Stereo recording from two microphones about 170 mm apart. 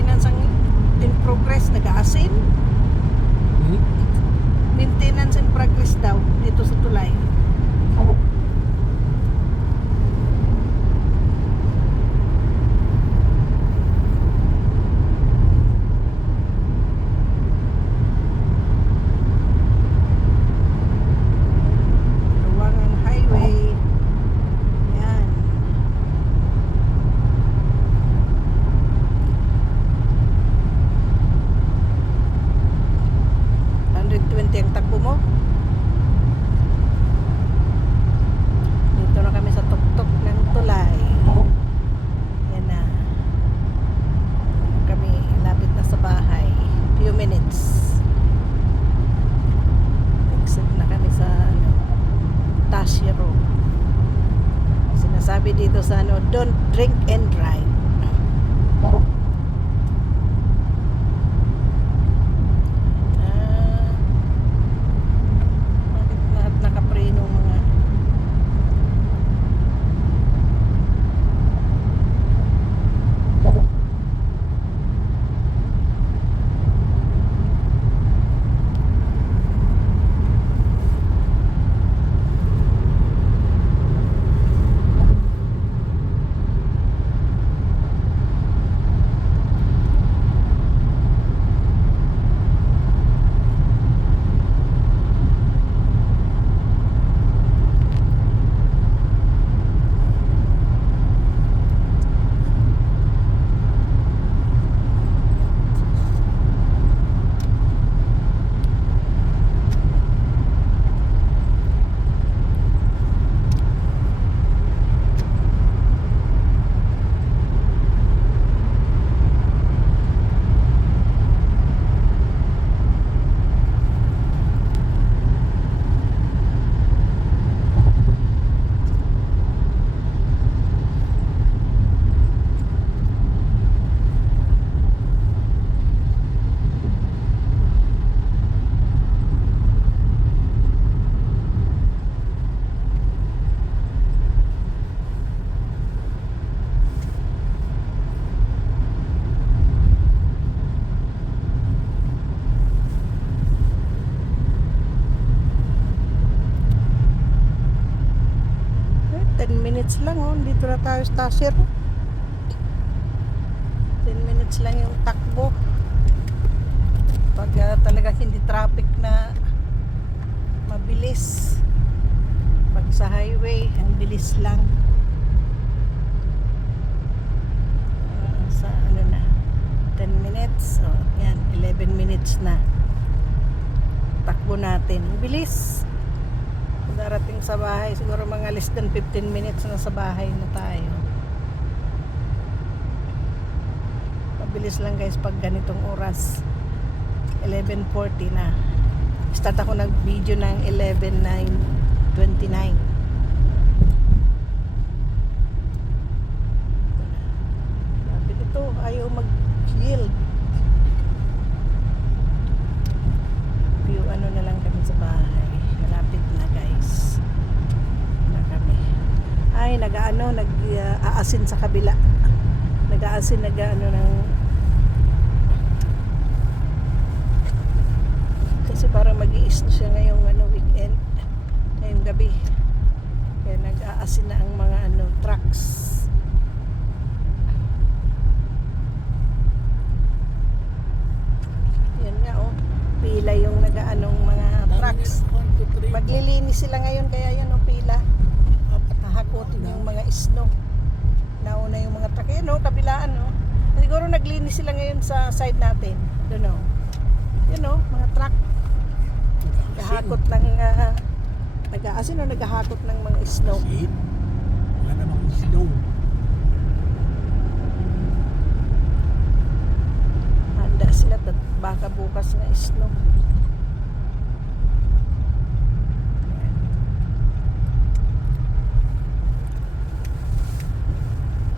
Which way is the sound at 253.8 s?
5° right (ahead or behind).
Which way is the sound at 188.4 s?
10° right (ahead or behind).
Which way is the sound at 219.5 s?
5° right (ahead or behind).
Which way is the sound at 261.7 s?
30° right (ahead or behind).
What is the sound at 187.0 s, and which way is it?
Speech, 5° right (ahead or behind).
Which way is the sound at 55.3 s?
5° right (ahead or behind).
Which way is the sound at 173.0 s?
5° right (ahead or behind).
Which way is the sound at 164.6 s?
Centre (ahead or behind).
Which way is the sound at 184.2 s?
10° right (ahead or behind).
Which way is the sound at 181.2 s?
Centre (ahead or behind).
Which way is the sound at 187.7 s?
15° right (ahead or behind).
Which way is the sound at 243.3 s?
10° right (ahead or behind).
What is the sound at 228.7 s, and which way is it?
Speech, 5° right (ahead or behind).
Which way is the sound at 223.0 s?
15° right (ahead or behind).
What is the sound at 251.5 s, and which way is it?
Vehicle, 20° right (ahead or behind).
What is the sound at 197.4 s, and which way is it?
Speech, 5° right (ahead or behind).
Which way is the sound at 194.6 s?
5° right (ahead or behind).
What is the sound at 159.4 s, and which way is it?
Speech, 10° right (ahead or behind).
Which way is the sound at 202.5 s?
Centre (ahead or behind).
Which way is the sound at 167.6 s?
Centre (ahead or behind).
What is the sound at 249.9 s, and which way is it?
Vehicle, 25° right (ahead or behind).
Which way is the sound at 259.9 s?
15° right (ahead or behind).